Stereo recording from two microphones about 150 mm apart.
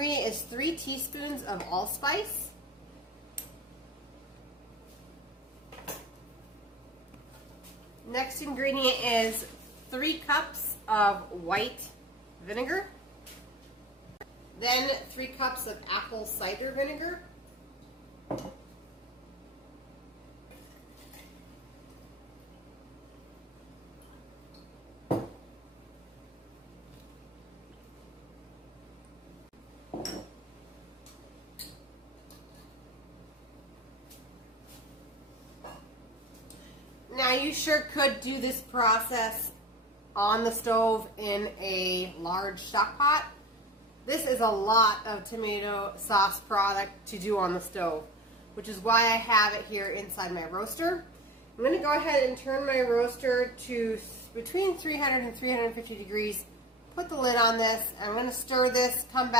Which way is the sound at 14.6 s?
35° left (ahead or behind).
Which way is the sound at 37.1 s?
20° left (ahead or behind).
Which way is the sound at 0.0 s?
30° left (ahead or behind).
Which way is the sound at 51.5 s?
15° left (ahead or behind).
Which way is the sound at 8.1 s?
15° left (ahead or behind).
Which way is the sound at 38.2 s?
35° left (ahead or behind).